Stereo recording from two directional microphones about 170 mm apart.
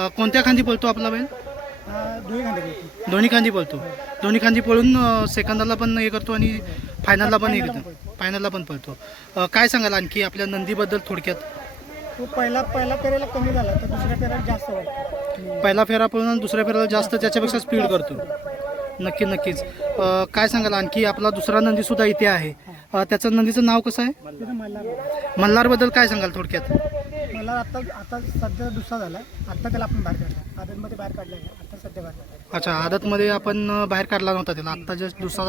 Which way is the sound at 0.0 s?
5° left (ahead or behind).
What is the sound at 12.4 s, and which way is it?
Speech, 40° left (ahead or behind).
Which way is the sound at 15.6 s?
Centre (ahead or behind).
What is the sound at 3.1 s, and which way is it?
A man's voice, centre (ahead or behind).